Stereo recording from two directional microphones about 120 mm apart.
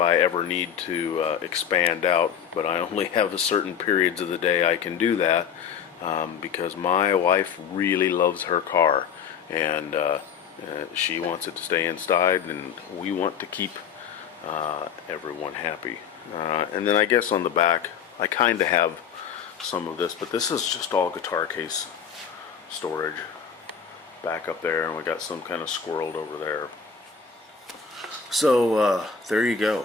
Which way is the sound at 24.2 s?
20° left (ahead or behind).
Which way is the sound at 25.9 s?
30° left (ahead or behind).